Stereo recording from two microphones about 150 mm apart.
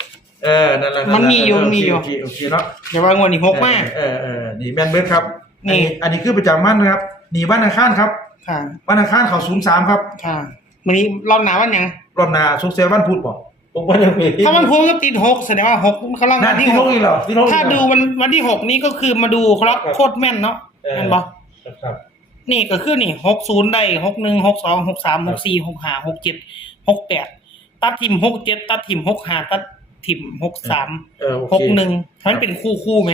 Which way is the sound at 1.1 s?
50° left (ahead or behind).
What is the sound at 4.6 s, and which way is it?
Speech, 25° left (ahead or behind).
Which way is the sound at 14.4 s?
55° left (ahead or behind).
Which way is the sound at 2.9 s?
50° left (ahead or behind).